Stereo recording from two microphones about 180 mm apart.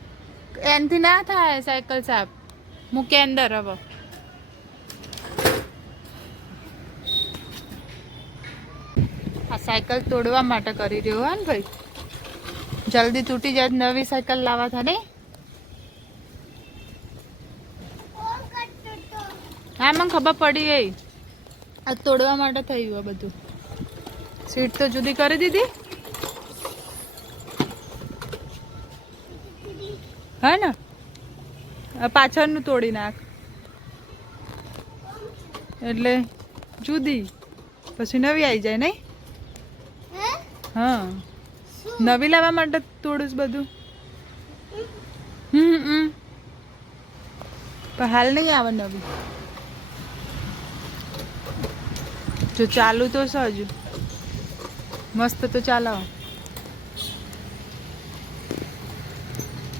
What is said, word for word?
એનથી ના થાય સાયકલ સાફ. મૂકે અંદર હવે. આ સાયકલ તોડવા માટે કરી રહ્યો હે ને ભાઈ. જલ્દી તૂટી જાય નવી સાયકલ લાવવા થાય ને. હા મને ખબર પડી ગઈ. આ તોડવા માટે થયું આ બધું. સીટ તો જુદી કરી દીધી હે ને. પાછળનું તોડી નાખ એટલે જુદી પછી નવી આવી જાય નહીં. હા નવી લાવવા માટે તોડું બધું. હમ હમ પણ હાલ નહીં આવે નવી. જો ચાલુ તો સજુ મસ્ત તો ચાલો.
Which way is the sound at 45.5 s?
5° right (ahead or behind).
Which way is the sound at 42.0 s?
10° right (ahead or behind).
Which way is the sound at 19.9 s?
5° right (ahead or behind).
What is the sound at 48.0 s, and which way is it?
Speech, 10° right (ahead or behind).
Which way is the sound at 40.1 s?
Centre (ahead or behind).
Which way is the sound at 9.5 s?
5° right (ahead or behind).